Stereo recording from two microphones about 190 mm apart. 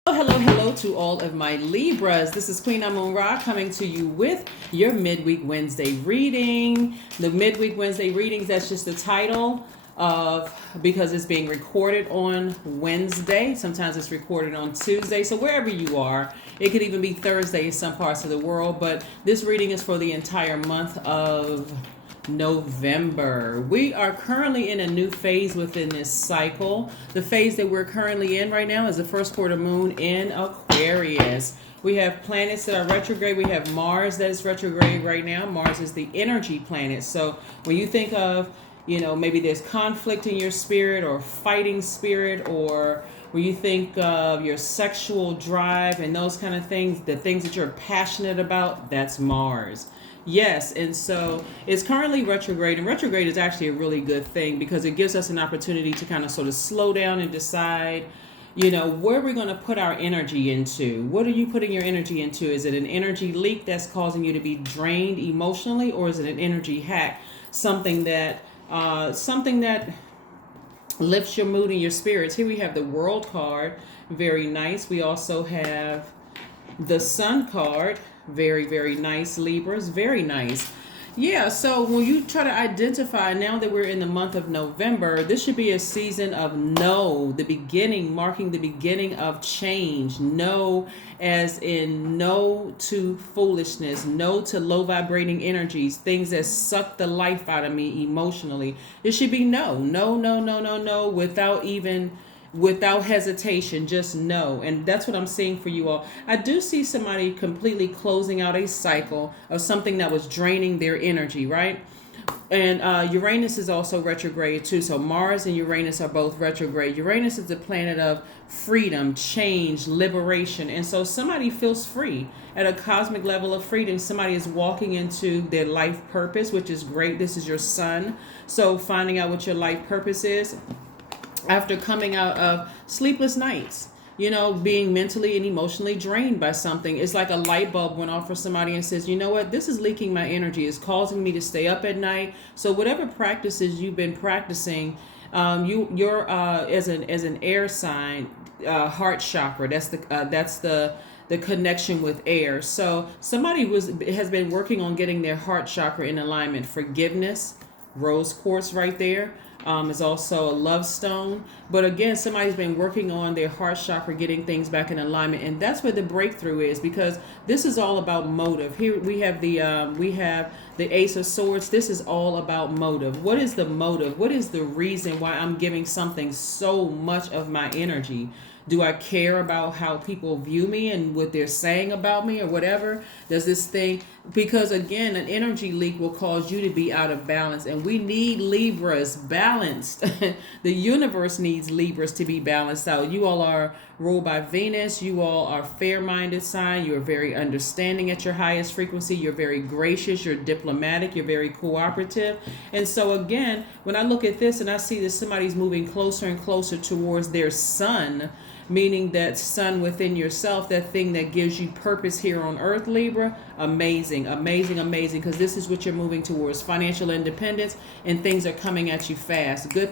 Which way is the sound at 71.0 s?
40° left (ahead or behind).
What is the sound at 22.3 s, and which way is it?
Speech, 35° left (ahead or behind).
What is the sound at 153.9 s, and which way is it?
Speech, 35° left (ahead or behind).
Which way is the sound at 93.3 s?
40° left (ahead or behind).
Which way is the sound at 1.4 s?
35° left (ahead or behind).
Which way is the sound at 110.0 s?
45° left (ahead or behind).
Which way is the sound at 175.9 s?
35° left (ahead or behind).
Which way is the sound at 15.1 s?
35° left (ahead or behind).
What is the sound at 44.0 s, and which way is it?
Speech, 35° left (ahead or behind).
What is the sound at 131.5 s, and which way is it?
Speech, 40° left (ahead or behind).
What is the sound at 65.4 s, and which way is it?
Speech, 35° left (ahead or behind).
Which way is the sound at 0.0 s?
30° left (ahead or behind).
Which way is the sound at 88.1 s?
35° left (ahead or behind).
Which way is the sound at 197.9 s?
40° left (ahead or behind).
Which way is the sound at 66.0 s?
35° left (ahead or behind).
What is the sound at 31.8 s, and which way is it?
Speech, 35° left (ahead or behind).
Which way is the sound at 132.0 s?
45° left (ahead or behind).